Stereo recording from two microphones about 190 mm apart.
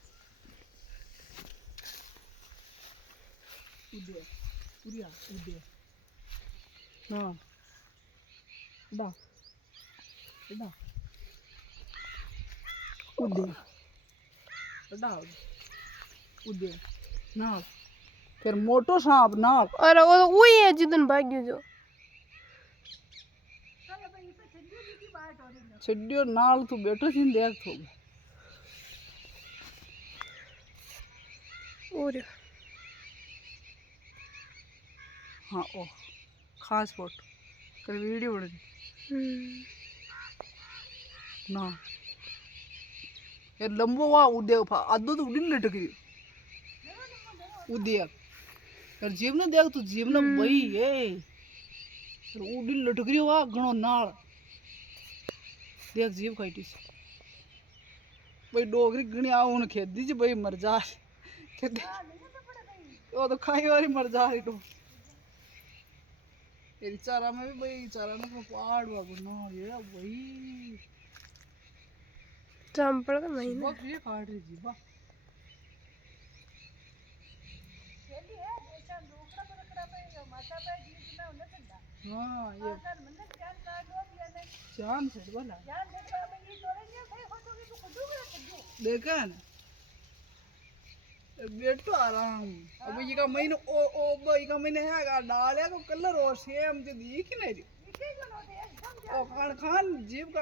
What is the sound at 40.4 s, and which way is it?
Goose, 50° right (ahead or behind).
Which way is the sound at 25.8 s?
30° left (ahead or behind).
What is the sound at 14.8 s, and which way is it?
Speech, 60° left (ahead or behind).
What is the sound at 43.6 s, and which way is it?
A man's voice, 15° left (ahead or behind).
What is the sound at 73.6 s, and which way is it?
Speech, 60° right (ahead or behind).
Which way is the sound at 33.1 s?
45° right (ahead or behind).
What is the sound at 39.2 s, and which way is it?
Speech, 50° right (ahead or behind).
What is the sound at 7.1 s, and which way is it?
Speech, 40° left (ahead or behind).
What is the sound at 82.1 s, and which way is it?
A man's voice, 55° right (ahead or behind).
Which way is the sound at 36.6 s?
15° left (ahead or behind).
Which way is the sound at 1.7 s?
45° left (ahead or behind).